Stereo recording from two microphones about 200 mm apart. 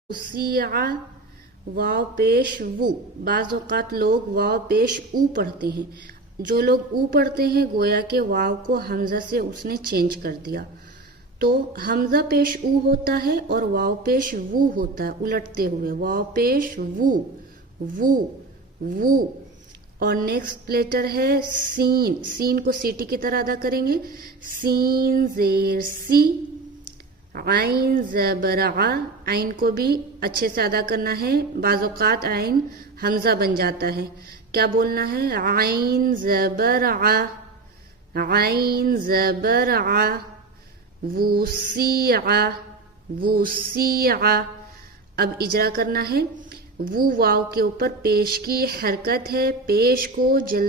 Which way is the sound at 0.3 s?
50° right (ahead or behind).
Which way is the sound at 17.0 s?
45° right (ahead or behind).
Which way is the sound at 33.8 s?
50° right (ahead or behind).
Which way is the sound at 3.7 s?
50° right (ahead or behind).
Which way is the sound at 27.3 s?
50° right (ahead or behind).